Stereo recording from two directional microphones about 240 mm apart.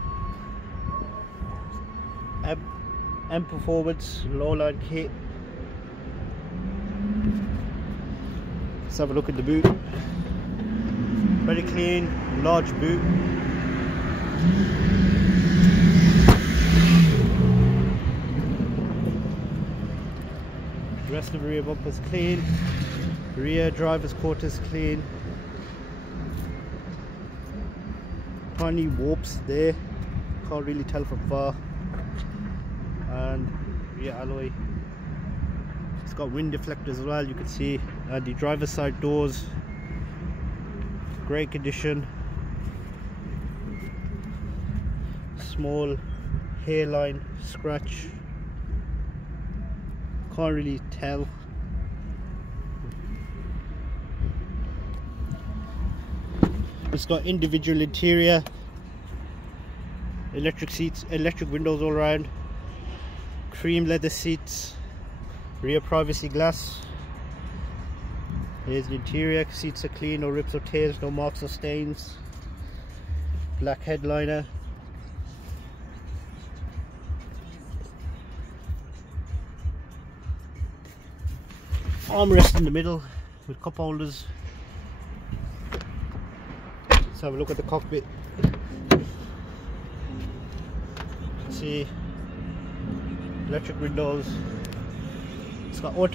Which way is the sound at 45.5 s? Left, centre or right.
Centre.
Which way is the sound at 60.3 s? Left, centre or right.
Centre.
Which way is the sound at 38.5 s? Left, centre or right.
Centre.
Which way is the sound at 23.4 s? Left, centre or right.
Centre.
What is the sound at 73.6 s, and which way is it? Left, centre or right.
Speech, centre.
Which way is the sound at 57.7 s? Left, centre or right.
Centre.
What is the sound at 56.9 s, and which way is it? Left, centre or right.
Speech, right.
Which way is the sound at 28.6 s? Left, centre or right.
Centre.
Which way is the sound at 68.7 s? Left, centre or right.
Centre.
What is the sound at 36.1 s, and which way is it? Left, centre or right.
Speech, centre.